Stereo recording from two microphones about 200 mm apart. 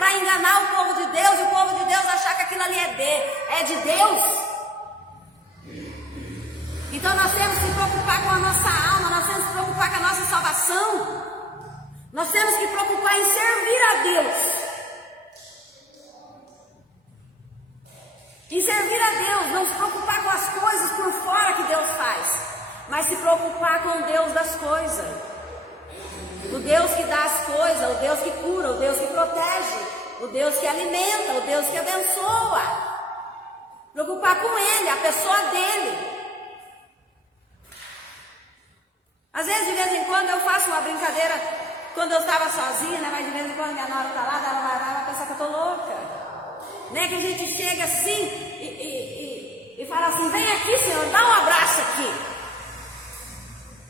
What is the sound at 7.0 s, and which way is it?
Music, 10° left (ahead or behind).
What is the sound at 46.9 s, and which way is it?
A woman's voice, 10° left (ahead or behind).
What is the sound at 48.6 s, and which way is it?
Music, 10° left (ahead or behind).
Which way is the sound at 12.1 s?
5° left (ahead or behind).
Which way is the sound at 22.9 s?
10° left (ahead or behind).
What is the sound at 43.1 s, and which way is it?
A woman's voice, 10° left (ahead or behind).